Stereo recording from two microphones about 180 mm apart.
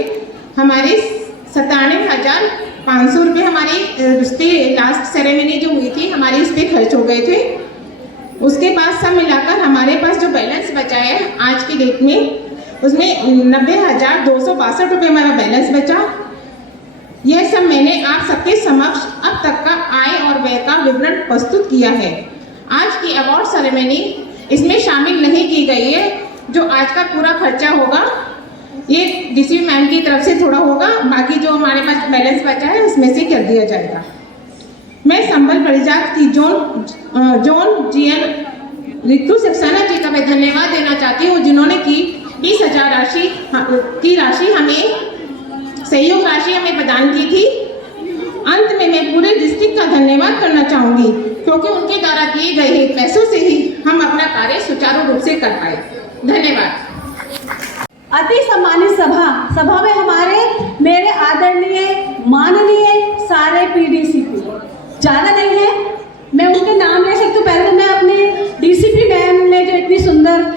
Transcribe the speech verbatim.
हमारे सतानवे हजार पाँच सौ रुपये हमारी उस पर लास्ट सेरेमनी जो हुई थी हमारी उस पर खर्च हो गए थे। उसके बाद सब मिलाकर हमारे पास जो बैलेंस बचा है आज की डेट में उसमें नब्बे हज़ार दो सौ बासठ रुपये हमारा बैलेंस बचा। यह सब मैंने आप सबके समक्ष अब तक का आय और व्यय का विवरण प्रस्तुत किया है। आज की अवार्ड सेरेमनी इसमें शामिल नहीं की गई है। जो आज का पूरा खर्चा होगा ये डीसी मैम की तरफ से थोड़ा होगा, बाकी जो हमारे पास बैलेंस बचा है उसमें से कर दिया जाएगा। मैं संबल परिजात की zone zone GN Ritu Saxena ji का मैं धन्यवाद देना चाहती हूँ, जिन्होंने की बीस हजार राशि की राशि हमें सहयोग राशि हमें प्रदान की थी। अंत में मैं पूरे डिस्ट्रिक्ट का धन्यवाद करना चाहूँगी, क्योंकि उनके द्वारा किए गए पैसों से ही हम अपना कार्य सुचारू रूप से कर पाए। धन्यवाद। अति सम्मानित सभा सभा में हमारे मेरे आदरणीय माननीय सारे पीडीसीपी ज़्यादा नहीं है, मैं उनके नाम ले सकती हूँ। पहले तो मैं अपने डीसीपी मैम ने जो इतनी सुंदर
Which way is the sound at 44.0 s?
90° left.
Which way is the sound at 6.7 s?
90° left.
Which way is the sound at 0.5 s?
85° left.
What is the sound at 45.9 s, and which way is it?
A woman's voice, 90° left.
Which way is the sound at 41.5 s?
90° left.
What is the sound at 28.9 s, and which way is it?
A woman's voice, 80° left.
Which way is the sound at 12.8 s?
90° left.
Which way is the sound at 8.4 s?
80° left.